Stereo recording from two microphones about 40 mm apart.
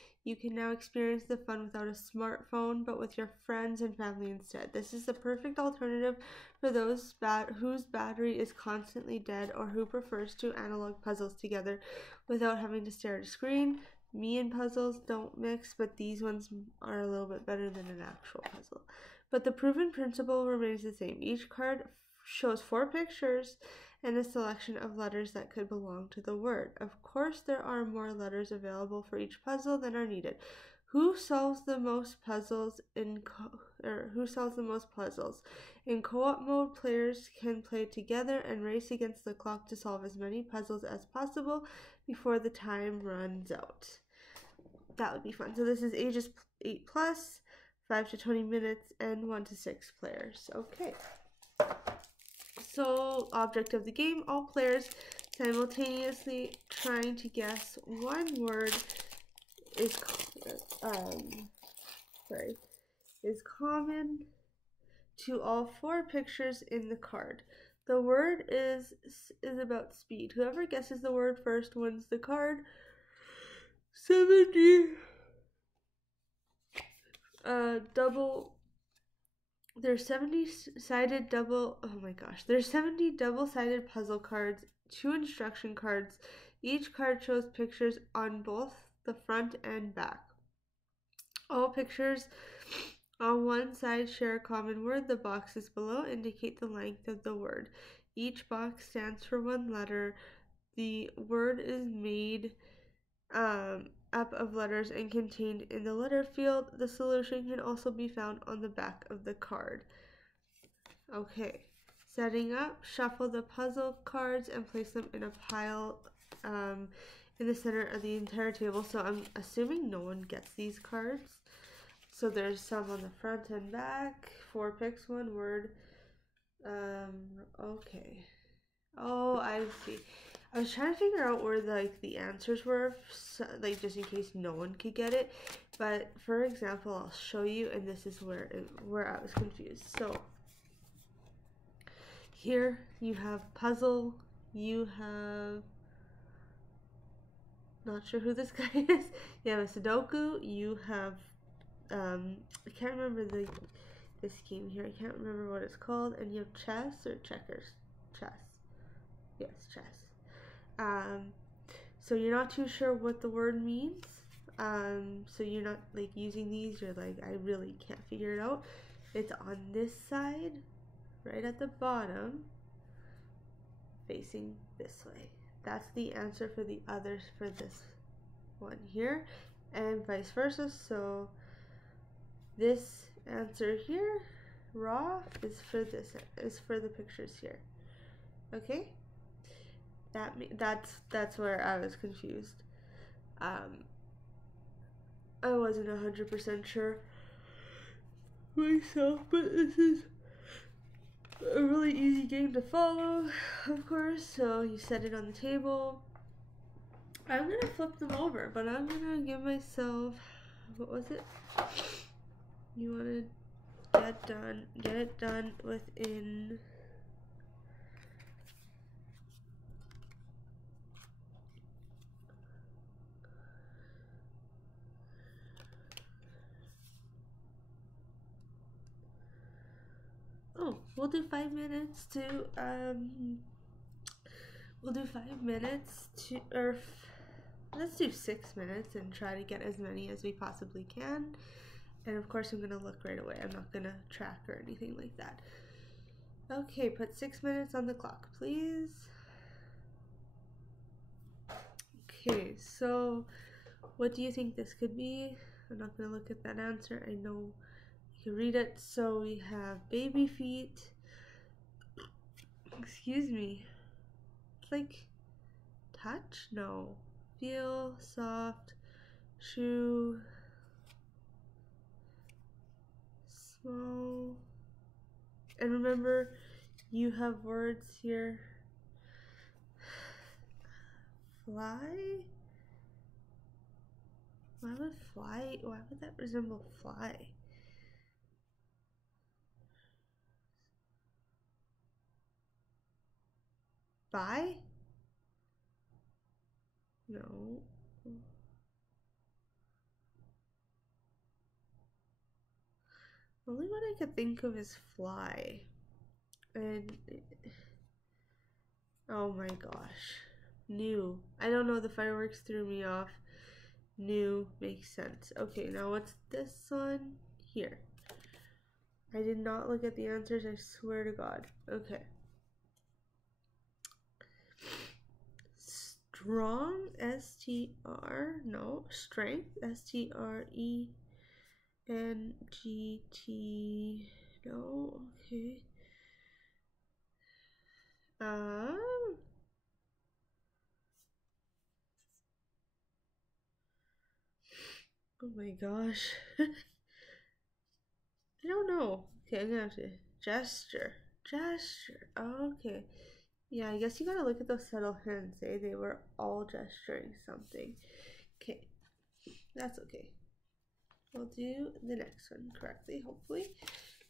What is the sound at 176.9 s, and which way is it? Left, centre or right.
A woman's voice, centre.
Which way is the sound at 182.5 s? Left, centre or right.
Centre.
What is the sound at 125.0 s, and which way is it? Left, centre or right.
Speech, centre.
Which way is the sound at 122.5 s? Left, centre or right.
Centre.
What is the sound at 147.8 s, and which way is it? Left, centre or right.
A woman's voice, centre.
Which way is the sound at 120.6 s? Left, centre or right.
Centre.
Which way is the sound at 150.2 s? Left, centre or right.
Centre.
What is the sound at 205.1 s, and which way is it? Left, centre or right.
Speech, centre.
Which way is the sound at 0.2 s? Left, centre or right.
Centre.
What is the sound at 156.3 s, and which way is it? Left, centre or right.
Speech, right.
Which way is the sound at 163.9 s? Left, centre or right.
Centre.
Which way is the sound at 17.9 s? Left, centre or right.
Centre.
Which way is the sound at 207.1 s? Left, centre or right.
Centre.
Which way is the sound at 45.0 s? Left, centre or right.
Centre.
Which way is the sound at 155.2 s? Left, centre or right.
Right.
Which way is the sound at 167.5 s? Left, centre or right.
Centre.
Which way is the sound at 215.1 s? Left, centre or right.
Centre.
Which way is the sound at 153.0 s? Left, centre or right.
Right.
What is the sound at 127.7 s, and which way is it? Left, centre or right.
Speech, centre.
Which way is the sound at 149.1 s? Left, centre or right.
Right.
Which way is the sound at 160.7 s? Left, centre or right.
Centre.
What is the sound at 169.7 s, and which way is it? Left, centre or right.
A woman's voice, right.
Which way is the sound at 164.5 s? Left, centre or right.
Centre.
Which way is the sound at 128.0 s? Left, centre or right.
Centre.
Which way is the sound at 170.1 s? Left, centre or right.
Centre.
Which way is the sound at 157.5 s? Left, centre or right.
Right.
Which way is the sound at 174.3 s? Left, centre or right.
Right.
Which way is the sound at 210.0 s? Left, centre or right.
Centre.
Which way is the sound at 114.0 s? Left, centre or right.
Centre.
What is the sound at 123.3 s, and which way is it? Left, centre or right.
Speech, centre.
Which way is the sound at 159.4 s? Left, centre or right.
Right.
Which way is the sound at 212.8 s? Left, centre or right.
Centre.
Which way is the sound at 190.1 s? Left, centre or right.
Centre.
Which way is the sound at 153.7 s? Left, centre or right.
Right.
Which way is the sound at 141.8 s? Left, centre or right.
Centre.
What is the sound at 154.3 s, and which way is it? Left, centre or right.
Speech, right.